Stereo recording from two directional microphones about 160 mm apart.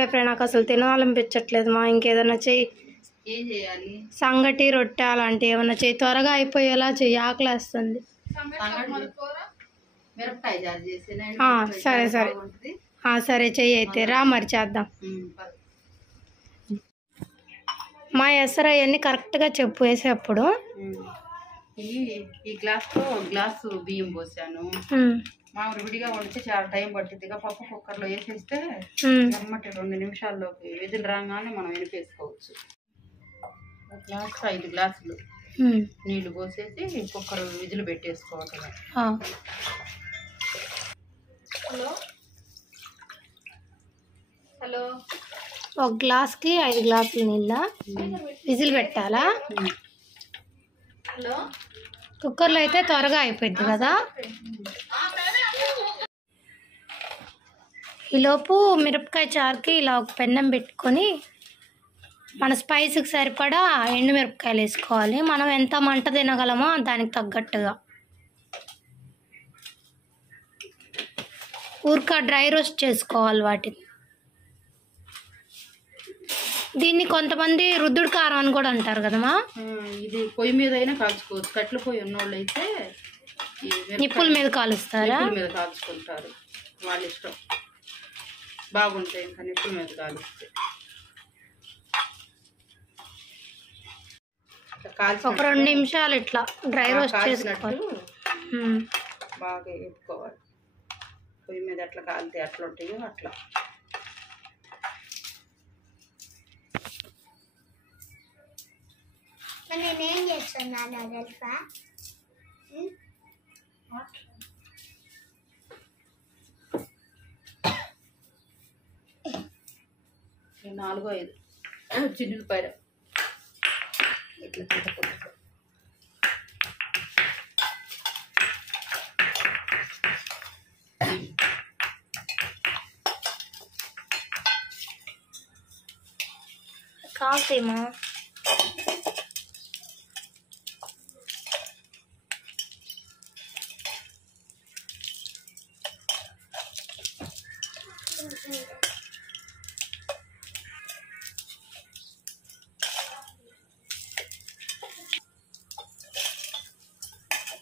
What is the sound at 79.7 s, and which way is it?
Speech, 15° left (ahead or behind).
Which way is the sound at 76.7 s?
Centre (ahead or behind).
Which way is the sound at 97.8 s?
10° left (ahead or behind).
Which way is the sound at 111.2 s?
55° right (ahead or behind).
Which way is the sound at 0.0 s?
10° left (ahead or behind).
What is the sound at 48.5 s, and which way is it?
Speech, centre (ahead or behind).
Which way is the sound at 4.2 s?
Centre (ahead or behind).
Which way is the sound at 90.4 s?
5° left (ahead or behind).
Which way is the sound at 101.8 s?
10° left (ahead or behind).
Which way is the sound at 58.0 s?
15° left (ahead or behind).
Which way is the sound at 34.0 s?
Centre (ahead or behind).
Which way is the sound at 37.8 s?
Centre (ahead or behind).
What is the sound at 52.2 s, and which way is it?
Speech, 5° right (ahead or behind).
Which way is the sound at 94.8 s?
10° left (ahead or behind).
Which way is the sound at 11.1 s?
5° right (ahead or behind).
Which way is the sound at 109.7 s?
60° right (ahead or behind).